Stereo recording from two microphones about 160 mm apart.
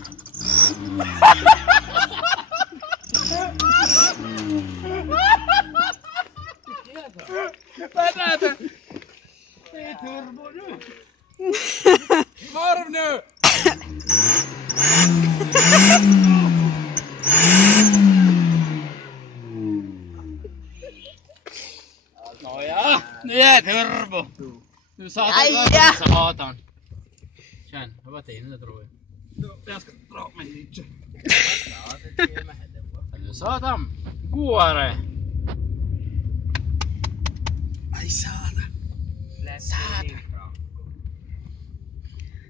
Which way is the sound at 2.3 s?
20° left (ahead or behind).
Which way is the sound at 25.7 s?
10° left (ahead or behind).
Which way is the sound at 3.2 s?
25° left (ahead or behind).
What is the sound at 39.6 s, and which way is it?
Speech, 65° right (ahead or behind).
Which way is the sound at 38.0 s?
70° right (ahead or behind).